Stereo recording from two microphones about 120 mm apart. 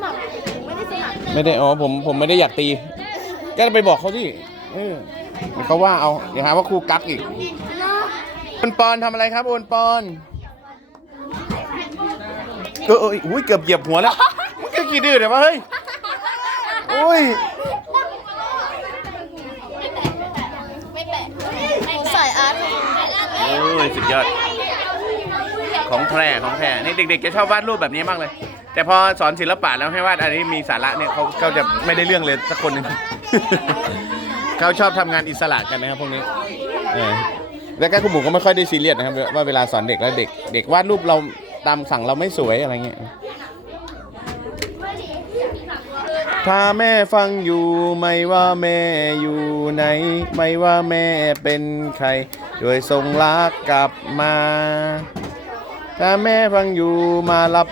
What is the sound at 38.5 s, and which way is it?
Mantra, 40° left (ahead or behind).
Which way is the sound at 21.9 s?
60° left (ahead or behind).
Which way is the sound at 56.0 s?
30° left (ahead or behind).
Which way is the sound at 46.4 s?
30° left (ahead or behind).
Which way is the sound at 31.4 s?
30° left (ahead or behind).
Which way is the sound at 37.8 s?
30° left (ahead or behind).